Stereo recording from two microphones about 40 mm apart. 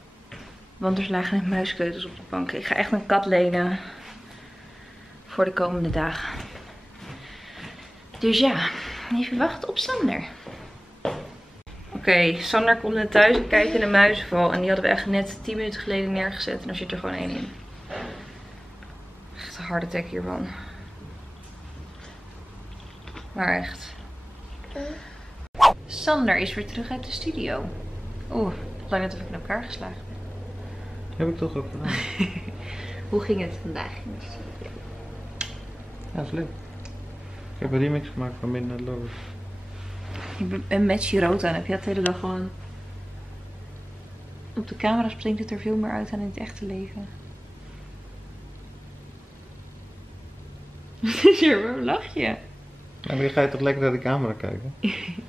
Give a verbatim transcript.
Want er lagen net muiskeutels op de bank. Ik ga echt een kat lenen voor de komende dagen. Dus ja, even wachten op Sander. Oké, okay, Sander komt net thuis en kijkt in de muizenval. En die hadden we echt net tien minuten geleden neergezet. En er zit er gewoon één in. Echt een hard attack hiervan. Maar echt. Sander is weer terug uit de studio. Oeh, het lijkt net of ik in elkaar geslagen ben. Heb ik toch ook gedaan. Hoe ging het vandaag in de studio? Ja, dat is leuk. Ik heb een remix gemaakt van Midnight Lovers. Ik ben met Chirota en heb je dat de hele dag gewoon... Op de camera springt het er veel meer uit dan in het echte leven. Waarom lach je? Ja, maar je gaat toch lekker naar de camera kijken?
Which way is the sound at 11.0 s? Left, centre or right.
Centre.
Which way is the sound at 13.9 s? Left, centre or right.
Centre.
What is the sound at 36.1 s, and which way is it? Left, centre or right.
Speech, right.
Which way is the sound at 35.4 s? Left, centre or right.
Right.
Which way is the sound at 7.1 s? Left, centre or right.
Centre.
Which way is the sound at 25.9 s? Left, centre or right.
Centre.